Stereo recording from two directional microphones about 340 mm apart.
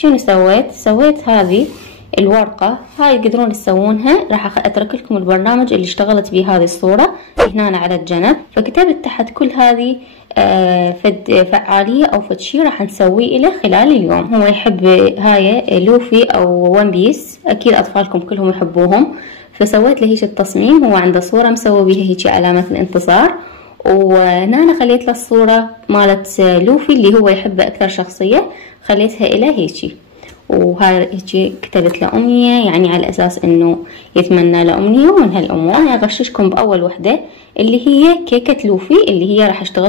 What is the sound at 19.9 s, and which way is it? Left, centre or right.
Speech, centre.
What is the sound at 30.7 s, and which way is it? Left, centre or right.
Speech, centre.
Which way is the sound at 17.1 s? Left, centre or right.
Centre.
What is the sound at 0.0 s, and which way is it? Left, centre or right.
A woman's voice, centre.